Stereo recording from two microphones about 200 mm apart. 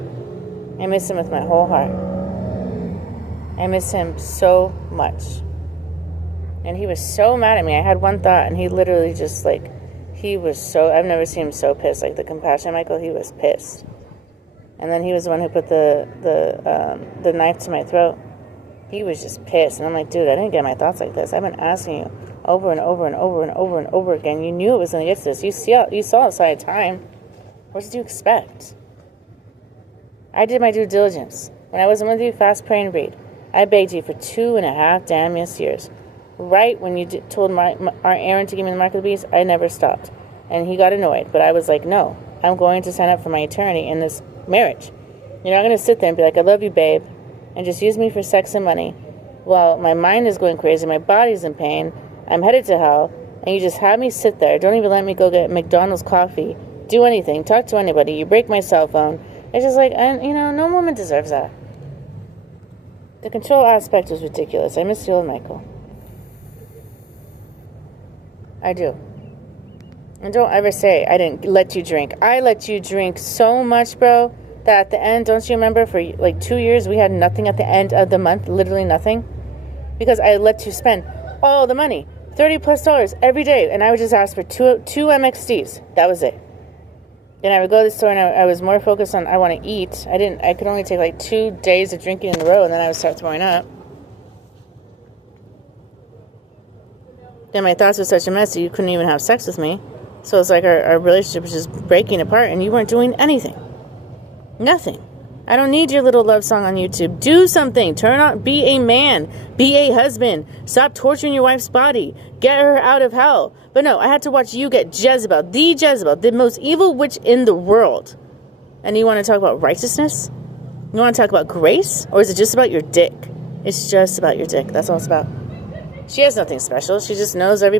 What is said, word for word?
I miss him with my whole heart. I miss him so much. And he was so mad at me. I had one thought, and he literally just, like, he was so, I've never seen him so pissed. Like, the compassion Michael, he was pissed. And then he was the one who put the, the, um, the knife to my throat. He was just pissed. And I'm like, dude, I didn't get my thoughts like this. I've been asking you over and over and over and over and over again. You knew it was going to get to this. You, see, you saw outside of time. What did you expect? I did my due diligence. When I wasn't with you, fast, pray, and read. I begged you for two and a half damn years. Right when you did, told my, my, our Aaron to give me the mark of the beast, I never stopped. And he got annoyed. But I was like, no, I'm going to sign up for my eternity in this marriage. You're not going to sit there and be like, I love you, babe, and just use me for sex and money while my mind is going crazy, my body's in pain, I'm headed to hell, and you just have me sit there. Don't even let me go get McDonald's coffee, do anything, talk to anybody. You break my cell phone. It's just like, and you know, no woman deserves that. The control aspect was ridiculous. I miss you, old Michael. I do. And don't ever say I didn't let you drink. I let you drink so much, bro, that at the end, don't you remember, for like two years, we had nothing at the end of the month, literally nothing, because I let you spend all the money, thirty plus dollars every day, and I would just ask for two two M X Ds. That was it. Then I would go to the store, and I, I was more focused on I want to eat. I didn't. I could only take like two days of drinking in a row, and then I would start throwing up. Then my thoughts were such a mess that you couldn't even have sex with me. So it's like our, our relationship was just breaking apart, and you weren't doing anything. Nothing. I don't need your little love song on YouTube. Do something. Turn on. Be a man. Be a husband. Stop torturing your wife's body. Get her out of hell. But no, I had to watch you get Jezebel, the Jezebel, the most evil witch in the world. And you want to talk about righteousness? You want to talk about grace? Or is it just about your dick? It's just about your dick. That's all it's about. She has nothing special. She just knows everybody.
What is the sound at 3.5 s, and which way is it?
Speech, 40° left (ahead or behind).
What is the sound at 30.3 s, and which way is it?
Speech, 35° left (ahead or behind).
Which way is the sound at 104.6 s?
85° left.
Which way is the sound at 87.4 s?
35° left (ahead or behind).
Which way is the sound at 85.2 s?
35° left (ahead or behind).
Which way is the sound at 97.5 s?
85° left.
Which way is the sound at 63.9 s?
35° left (ahead or behind).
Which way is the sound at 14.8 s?
40° left (ahead or behind).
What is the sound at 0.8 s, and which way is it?
Speech, 40° left (ahead or behind).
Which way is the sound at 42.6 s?
35° left (ahead or behind).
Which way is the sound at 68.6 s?
40° left (ahead or behind).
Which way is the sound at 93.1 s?
70° left (ahead or behind).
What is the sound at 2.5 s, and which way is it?
Vehicle, 55° left (ahead or behind).